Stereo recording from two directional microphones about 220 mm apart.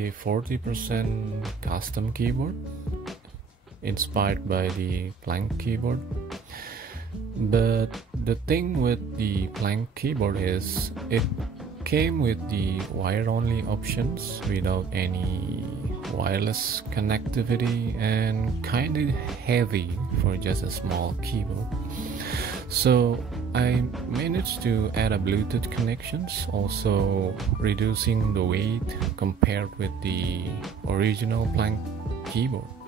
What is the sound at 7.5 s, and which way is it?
Speech, 45° right (ahead or behind).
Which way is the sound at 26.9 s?
45° right (ahead or behind).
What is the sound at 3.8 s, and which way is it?
Speech, 40° right (ahead or behind).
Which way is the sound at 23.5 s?
50° right (ahead or behind).